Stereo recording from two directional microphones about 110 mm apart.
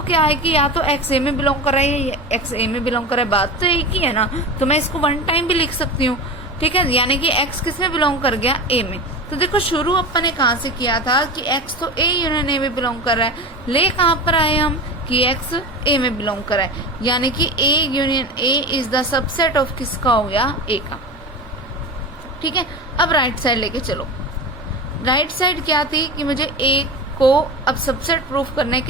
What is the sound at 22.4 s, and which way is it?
A woman's voice, 45° left (ahead or behind).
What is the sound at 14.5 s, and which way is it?
A woman's voice, 55° left (ahead or behind).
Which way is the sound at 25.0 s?
45° left (ahead or behind).